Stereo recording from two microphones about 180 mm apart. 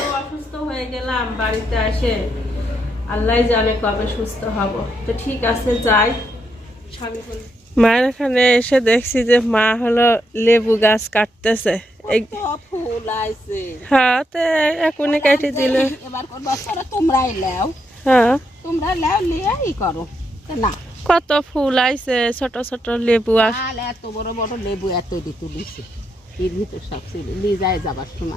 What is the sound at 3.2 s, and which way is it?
Speech, 10° left (ahead or behind).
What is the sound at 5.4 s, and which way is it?
Speech, 15° left (ahead or behind).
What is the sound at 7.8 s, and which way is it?
Speech, 5° left (ahead or behind).